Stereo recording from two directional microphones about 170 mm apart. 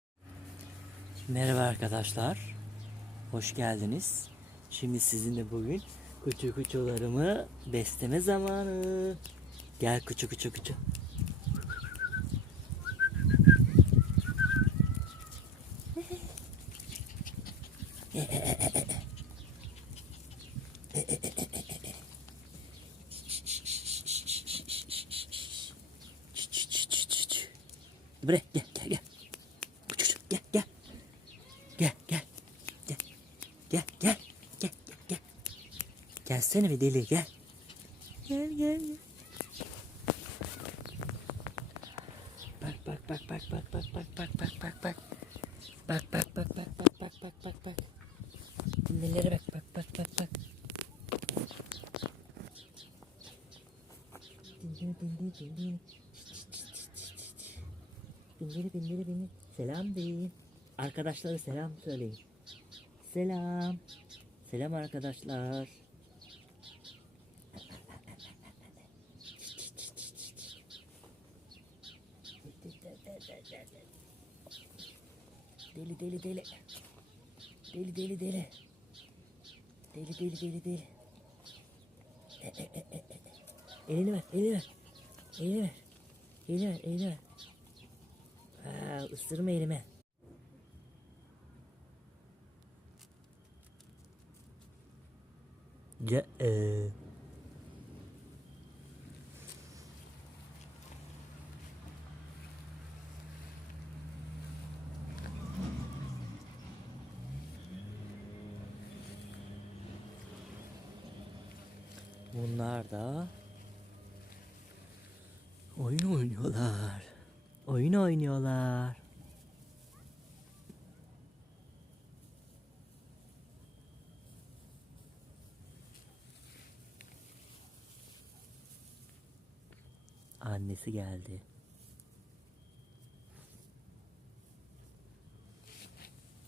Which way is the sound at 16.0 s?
5° right (ahead or behind).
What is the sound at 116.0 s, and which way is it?
Speech, centre (ahead or behind).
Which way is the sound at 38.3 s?
15° right (ahead or behind).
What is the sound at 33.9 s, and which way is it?
Dog, 10° right (ahead or behind).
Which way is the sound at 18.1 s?
15° right (ahead or behind).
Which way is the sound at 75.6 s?
5° right (ahead or behind).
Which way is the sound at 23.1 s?
35° right (ahead or behind).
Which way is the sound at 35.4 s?
20° left (ahead or behind).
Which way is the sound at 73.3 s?
Centre (ahead or behind).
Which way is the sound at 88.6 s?
10° right (ahead or behind).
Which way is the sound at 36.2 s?
15° right (ahead or behind).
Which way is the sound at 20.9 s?
20° right (ahead or behind).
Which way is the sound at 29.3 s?
Centre (ahead or behind).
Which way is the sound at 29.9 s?
25° right (ahead or behind).